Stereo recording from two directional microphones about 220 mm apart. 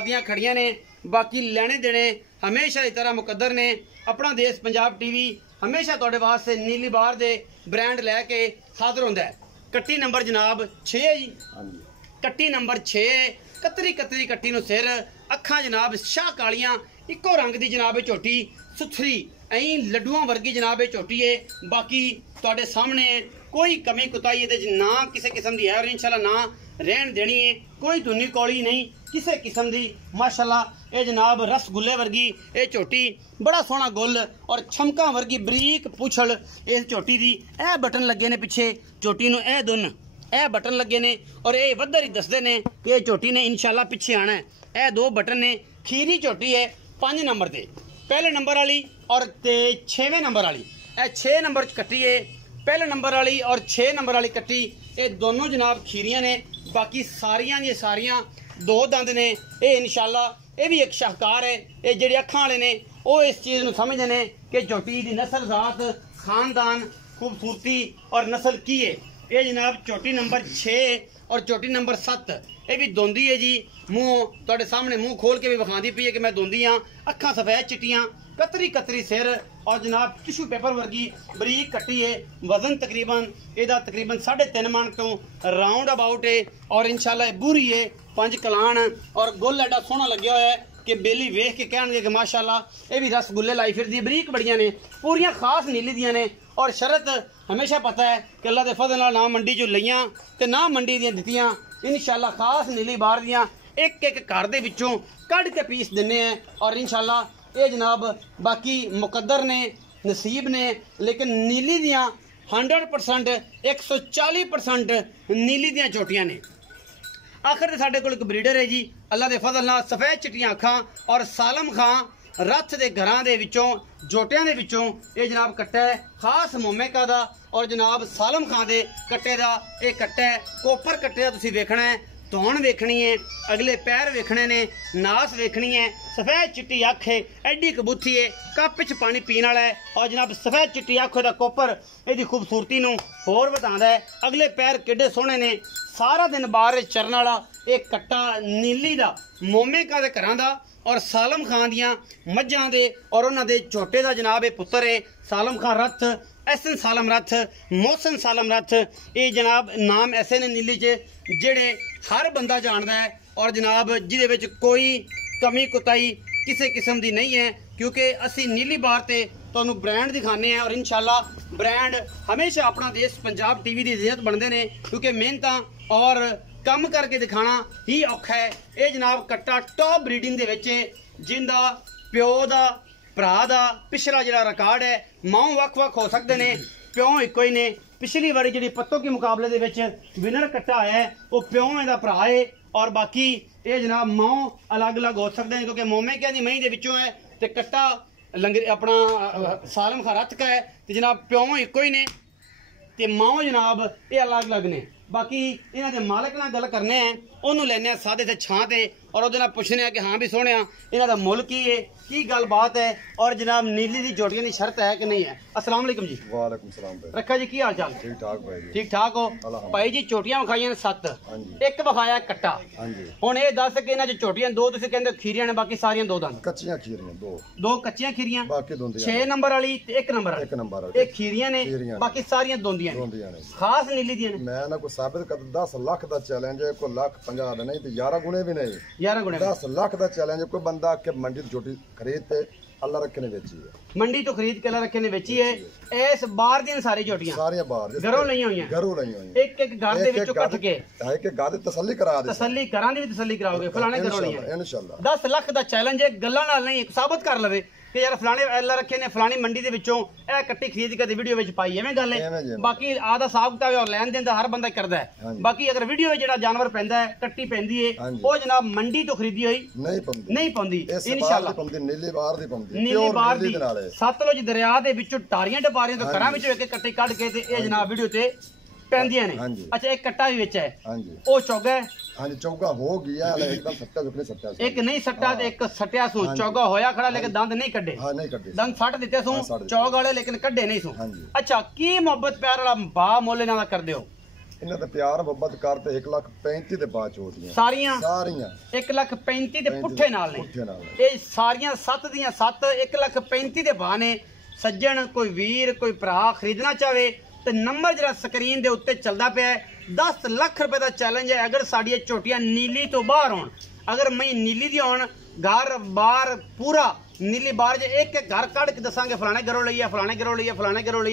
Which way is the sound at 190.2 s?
35° right (ahead or behind).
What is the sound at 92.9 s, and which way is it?
Speech, 15° right (ahead or behind).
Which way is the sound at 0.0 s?
50° left (ahead or behind).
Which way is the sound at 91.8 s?
35° right (ahead or behind).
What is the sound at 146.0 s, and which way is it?
Speech, 25° left (ahead or behind).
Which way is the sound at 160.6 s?
55° left (ahead or behind).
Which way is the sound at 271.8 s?
Centre (ahead or behind).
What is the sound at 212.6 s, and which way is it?
A man's voice, 20° left (ahead or behind).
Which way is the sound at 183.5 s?
55° left (ahead or behind).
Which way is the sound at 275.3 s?
10° left (ahead or behind).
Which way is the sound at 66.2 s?
50° left (ahead or behind).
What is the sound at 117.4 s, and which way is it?
A man's voice, 50° left (ahead or behind).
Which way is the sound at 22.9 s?
40° right (ahead or behind).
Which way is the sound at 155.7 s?
35° left (ahead or behind).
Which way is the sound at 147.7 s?
25° right (ahead or behind).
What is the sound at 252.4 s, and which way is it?
A man's voice, 5° left (ahead or behind).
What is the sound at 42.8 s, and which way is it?
A man's voice, 15° right (ahead or behind).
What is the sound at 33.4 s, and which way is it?
A man's voice, 15° right (ahead or behind).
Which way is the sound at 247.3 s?
Centre (ahead or behind).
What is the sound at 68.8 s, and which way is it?
A man's voice, 40° right (ahead or behind).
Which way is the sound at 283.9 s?
5° right (ahead or behind).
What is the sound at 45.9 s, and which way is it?
A man's voice, 20° right (ahead or behind).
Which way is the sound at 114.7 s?
25° right (ahead or behind).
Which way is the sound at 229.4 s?
5° left (ahead or behind).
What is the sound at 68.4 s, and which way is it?
Speech, 20° right (ahead or behind).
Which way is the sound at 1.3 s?
25° right (ahead or behind).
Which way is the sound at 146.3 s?
10° left (ahead or behind).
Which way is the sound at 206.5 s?
25° right (ahead or behind).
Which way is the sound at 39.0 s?
25° right (ahead or behind).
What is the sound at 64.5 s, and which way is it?
Speech, centre (ahead or behind).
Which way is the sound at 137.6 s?
50° left (ahead or behind).